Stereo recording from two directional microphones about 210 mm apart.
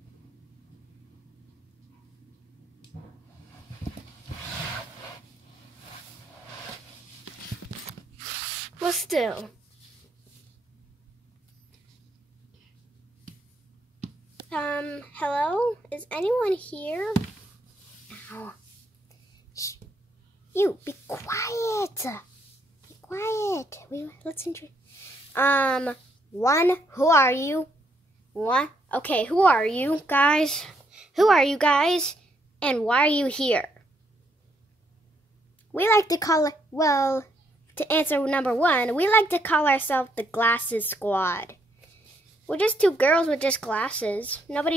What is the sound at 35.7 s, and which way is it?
A woman's voice, 10° left (ahead or behind).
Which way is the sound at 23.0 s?
10° left (ahead or behind).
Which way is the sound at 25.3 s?
10° left (ahead or behind).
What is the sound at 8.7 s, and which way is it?
Speech, centre (ahead or behind).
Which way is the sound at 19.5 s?
15° left (ahead or behind).